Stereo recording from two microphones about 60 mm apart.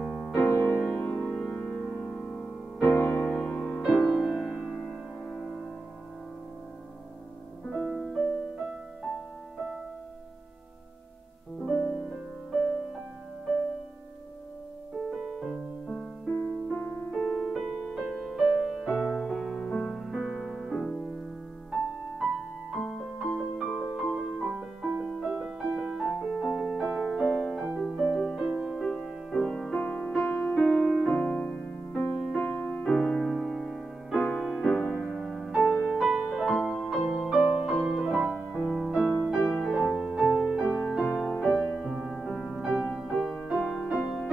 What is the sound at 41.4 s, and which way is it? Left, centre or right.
Music, centre.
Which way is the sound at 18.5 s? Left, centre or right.
Centre.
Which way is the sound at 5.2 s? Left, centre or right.
Centre.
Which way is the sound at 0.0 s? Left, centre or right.
Centre.